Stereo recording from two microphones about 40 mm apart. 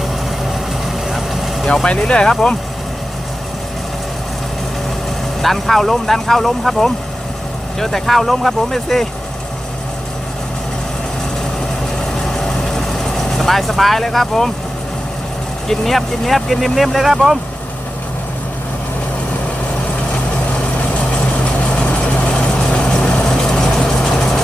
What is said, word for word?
เดี๋ยวไปเรื่อยๆครับผมดันเข้าล้มดันเข้าล้มครับผมเจอแต่เข้าล้มครับผมเอสซีสบายๆเลยครับผมกินเนียบกินเนียบกินนิ่มๆเลยครับผม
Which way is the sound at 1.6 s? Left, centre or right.
Centre.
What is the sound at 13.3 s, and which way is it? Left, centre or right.
Speech, centre.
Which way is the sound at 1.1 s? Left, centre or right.
Centre.